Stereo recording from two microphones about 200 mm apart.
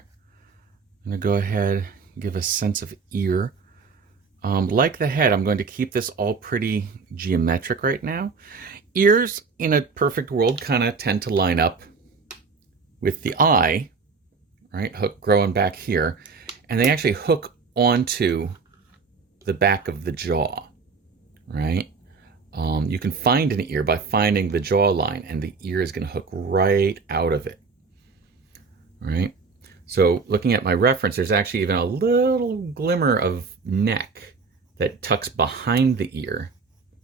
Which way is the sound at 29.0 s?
55° right (ahead or behind).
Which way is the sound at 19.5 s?
50° right (ahead or behind).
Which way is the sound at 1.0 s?
45° right (ahead or behind).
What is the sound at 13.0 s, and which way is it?
Speech, 45° right (ahead or behind).